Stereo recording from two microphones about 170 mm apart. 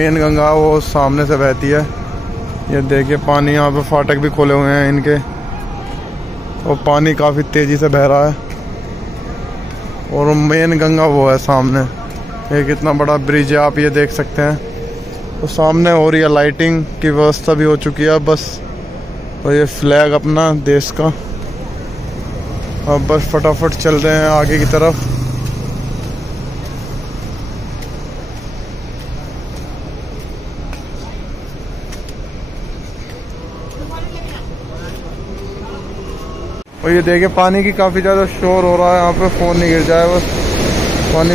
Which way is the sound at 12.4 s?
Centre (ahead or behind).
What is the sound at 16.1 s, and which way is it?
Speech, centre (ahead or behind).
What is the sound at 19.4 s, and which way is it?
Speech, centre (ahead or behind).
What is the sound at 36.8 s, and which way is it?
Speech, 10° right (ahead or behind).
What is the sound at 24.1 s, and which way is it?
Speech, centre (ahead or behind).